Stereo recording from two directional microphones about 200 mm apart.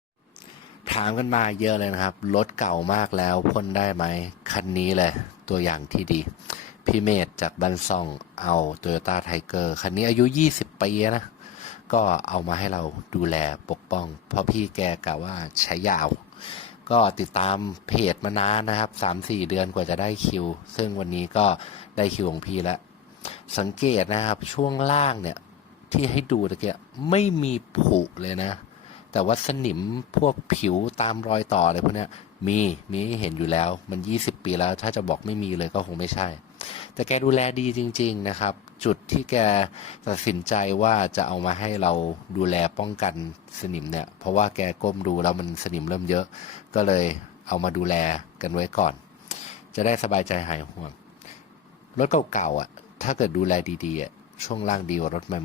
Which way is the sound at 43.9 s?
35° left (ahead or behind).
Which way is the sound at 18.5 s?
30° left (ahead or behind).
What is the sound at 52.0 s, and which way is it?
Speech, 35° left (ahead or behind).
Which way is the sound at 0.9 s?
30° left (ahead or behind).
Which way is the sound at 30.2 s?
35° left (ahead or behind).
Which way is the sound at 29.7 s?
20° left (ahead or behind).